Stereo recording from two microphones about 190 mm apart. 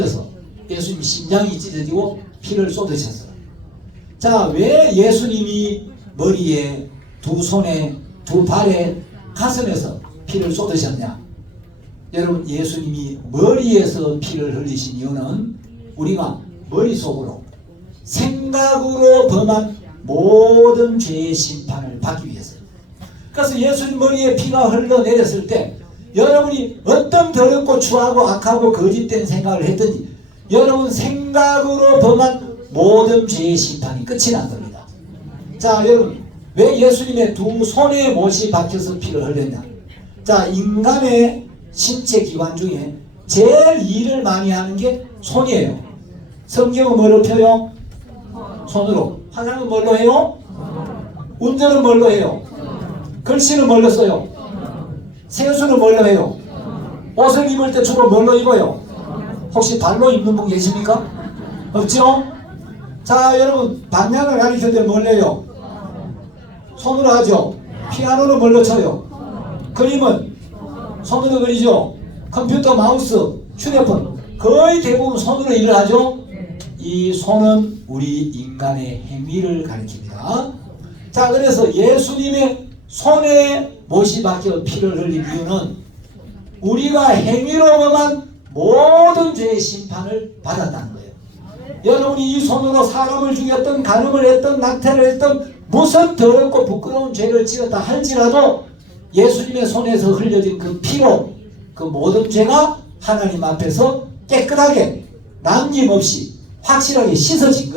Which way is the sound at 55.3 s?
35° right (ahead or behind).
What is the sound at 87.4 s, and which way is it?
Speech, 40° right (ahead or behind).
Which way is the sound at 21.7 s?
40° right (ahead or behind).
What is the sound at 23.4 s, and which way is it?
Speech, 35° right (ahead or behind).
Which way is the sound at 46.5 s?
35° right (ahead or behind).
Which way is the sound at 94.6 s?
40° right (ahead or behind).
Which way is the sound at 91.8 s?
40° right (ahead or behind).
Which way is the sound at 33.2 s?
35° right (ahead or behind).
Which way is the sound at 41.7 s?
35° right (ahead or behind).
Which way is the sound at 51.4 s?
35° right (ahead or behind).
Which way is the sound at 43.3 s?
35° right (ahead or behind).